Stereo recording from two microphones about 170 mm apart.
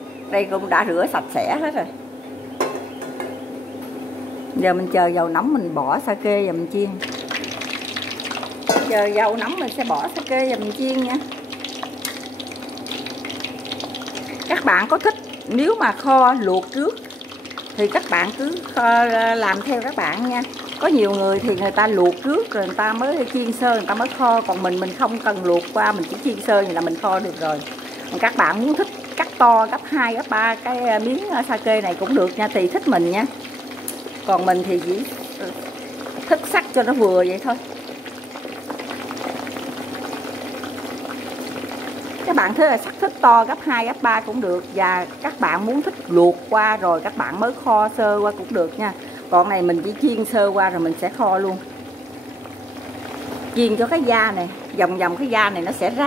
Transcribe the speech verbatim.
Đây cũng đã rửa sạch sẽ hết rồi. Giờ mình chờ dầu nóng mình bỏ sake và mình chiên. Chờ dầu nóng mình sẽ bỏ sake và mình chiên nha. Các bạn có thích nếu mà kho luộc trước thì các bạn cứ làm theo các bạn nha. Có nhiều người thì người ta luộc trước rồi người ta mới chiên sơ, người ta mới kho. Còn mình mình không cần luộc qua, mình chỉ chiên sơ vậy là mình kho được rồi. Còn các bạn muốn thích cắt to, gấp hai, gấp ba cái miếng sake này cũng được nha, tùy thích mình nha. Còn mình thì chỉ thích sắc cho nó vừa vậy thôi. Các bạn thấy là sắc thích to gấp hai, gấp ba cũng được. Và các bạn muốn thích luộc qua rồi các bạn mới kho sơ qua cũng được nha. Còn này mình chỉ chiên sơ qua rồi mình sẽ kho luôn. Chiên cho cái da này, vòng vòng cái da này nó sẽ ra.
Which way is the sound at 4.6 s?
10° left (ahead or behind).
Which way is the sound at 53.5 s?
10° right (ahead or behind).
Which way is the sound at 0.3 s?
5° left (ahead or behind).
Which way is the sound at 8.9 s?
10° left (ahead or behind).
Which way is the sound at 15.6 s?
Centre (ahead or behind).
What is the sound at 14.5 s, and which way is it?
Speech, 5° left (ahead or behind).